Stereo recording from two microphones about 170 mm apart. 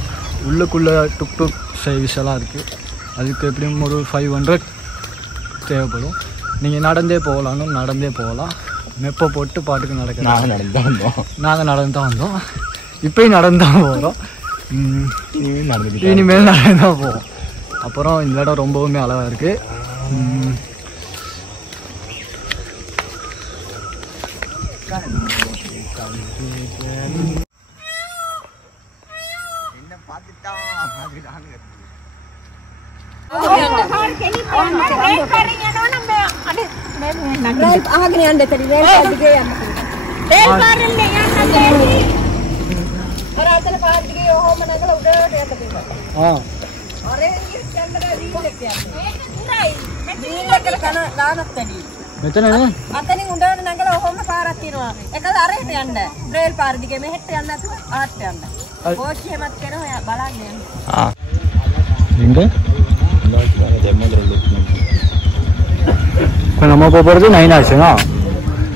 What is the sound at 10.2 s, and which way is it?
Speech, 50° left (ahead or behind).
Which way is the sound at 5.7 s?
Centre (ahead or behind).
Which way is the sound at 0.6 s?
10° left (ahead or behind).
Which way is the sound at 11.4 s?
5° left (ahead or behind).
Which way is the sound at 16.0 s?
10° left (ahead or behind).